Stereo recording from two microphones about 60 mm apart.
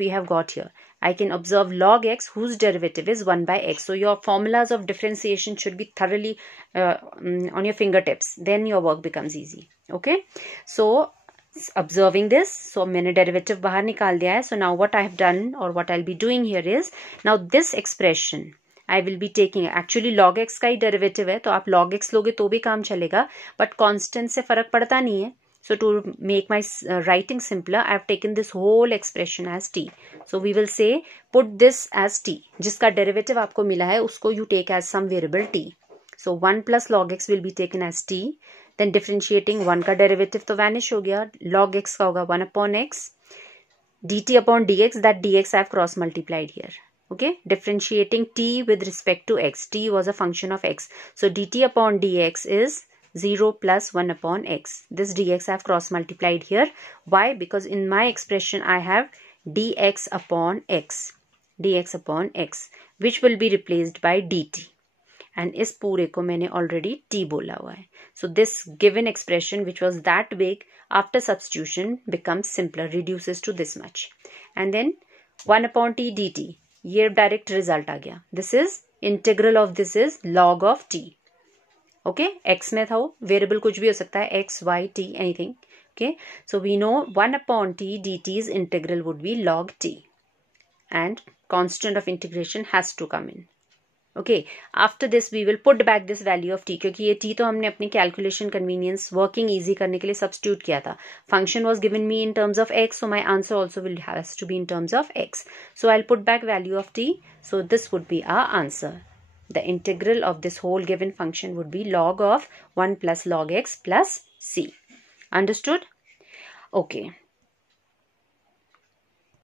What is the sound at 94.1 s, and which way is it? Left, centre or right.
A woman's voice, right.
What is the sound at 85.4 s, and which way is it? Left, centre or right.
Speech, right.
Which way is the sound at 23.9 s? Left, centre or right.
Right.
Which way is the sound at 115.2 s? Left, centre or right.
Right.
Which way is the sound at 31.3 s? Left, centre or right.
Right.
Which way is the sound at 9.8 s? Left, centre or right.
Right.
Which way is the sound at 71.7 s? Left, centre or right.
Right.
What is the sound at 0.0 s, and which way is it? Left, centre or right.
A woman's voice, right.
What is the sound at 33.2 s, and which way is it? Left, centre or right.
Speech, right.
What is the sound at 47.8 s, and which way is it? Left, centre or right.
Speech, right.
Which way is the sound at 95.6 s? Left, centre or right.
Right.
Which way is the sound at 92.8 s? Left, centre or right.
Right.